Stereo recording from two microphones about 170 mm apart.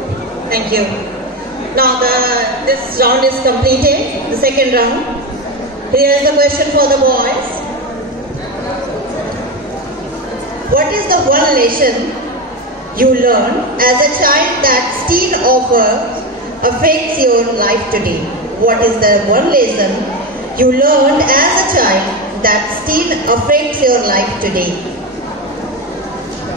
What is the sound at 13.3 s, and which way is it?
A woman's voice, 55° right (ahead or behind).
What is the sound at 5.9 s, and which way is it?
Speech, 60° right (ahead or behind).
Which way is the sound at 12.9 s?
55° right (ahead or behind).